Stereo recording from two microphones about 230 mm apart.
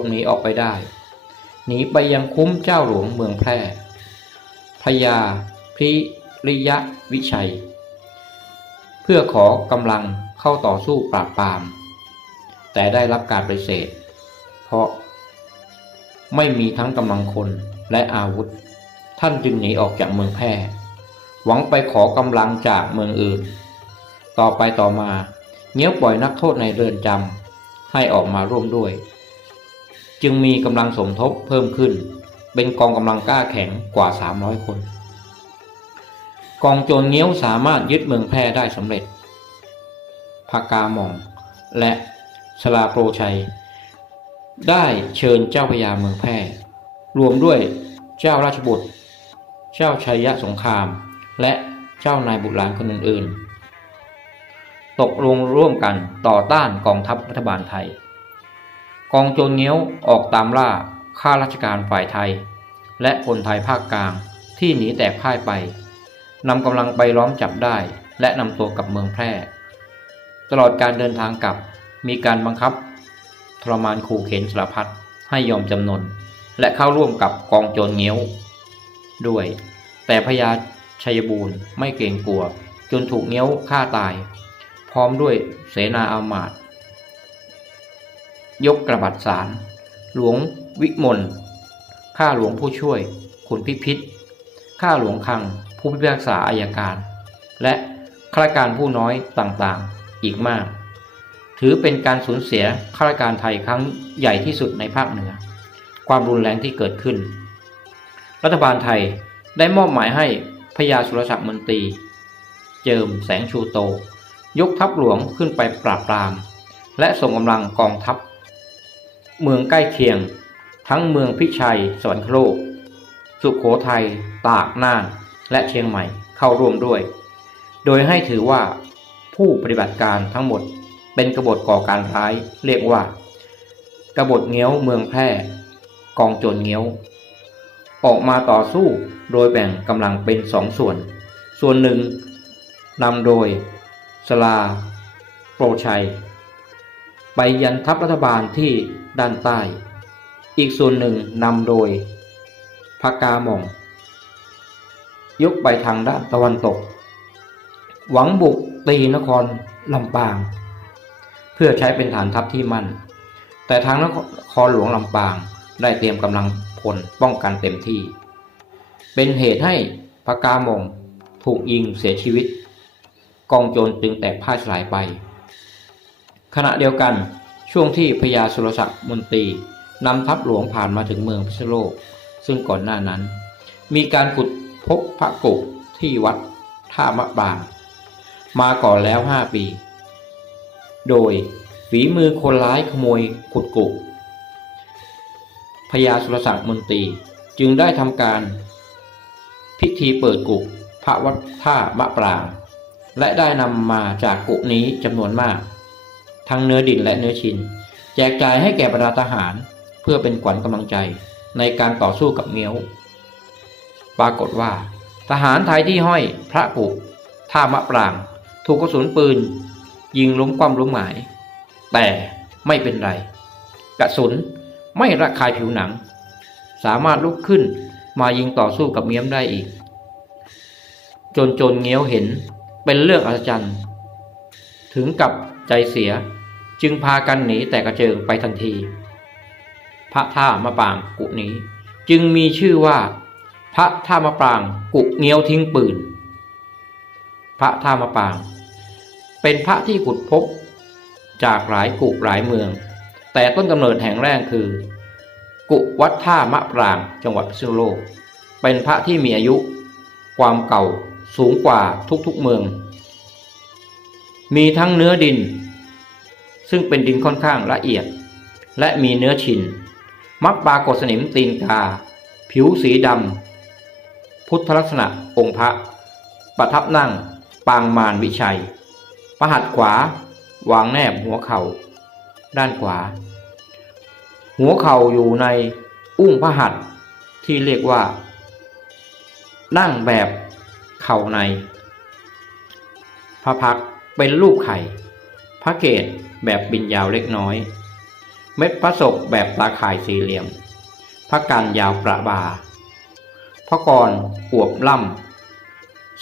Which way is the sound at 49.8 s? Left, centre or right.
Left.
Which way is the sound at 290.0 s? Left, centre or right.
Centre.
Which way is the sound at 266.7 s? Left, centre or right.
Centre.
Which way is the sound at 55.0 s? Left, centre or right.
Centre.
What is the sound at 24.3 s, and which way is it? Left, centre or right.
A man's voice, left.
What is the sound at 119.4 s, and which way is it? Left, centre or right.
Speech, centre.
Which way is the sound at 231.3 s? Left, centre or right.
Centre.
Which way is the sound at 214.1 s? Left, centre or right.
Centre.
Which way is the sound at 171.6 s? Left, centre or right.
Centre.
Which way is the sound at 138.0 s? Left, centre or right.
Centre.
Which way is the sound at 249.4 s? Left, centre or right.
Centre.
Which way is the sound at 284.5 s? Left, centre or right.
Centre.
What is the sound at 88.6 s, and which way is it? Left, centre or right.
Speech, centre.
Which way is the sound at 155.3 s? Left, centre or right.
Centre.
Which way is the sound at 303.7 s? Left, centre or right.
Centre.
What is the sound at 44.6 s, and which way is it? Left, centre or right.
A man's voice, left.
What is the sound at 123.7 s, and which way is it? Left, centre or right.
Speech, centre.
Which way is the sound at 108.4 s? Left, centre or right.
Centre.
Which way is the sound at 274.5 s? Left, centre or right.
Centre.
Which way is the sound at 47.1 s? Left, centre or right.
Left.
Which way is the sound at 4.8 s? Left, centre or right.
Centre.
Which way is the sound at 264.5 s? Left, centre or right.
Centre.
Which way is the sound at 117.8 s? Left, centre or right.
Centre.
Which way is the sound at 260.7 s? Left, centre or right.
Centre.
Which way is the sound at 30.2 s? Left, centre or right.
Left.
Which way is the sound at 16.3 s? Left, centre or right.
Centre.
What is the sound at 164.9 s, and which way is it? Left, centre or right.
Speech, centre.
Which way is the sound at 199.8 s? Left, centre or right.
Left.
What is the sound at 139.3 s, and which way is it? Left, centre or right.
Speech, centre.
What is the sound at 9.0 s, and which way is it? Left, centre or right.
Speech, centre.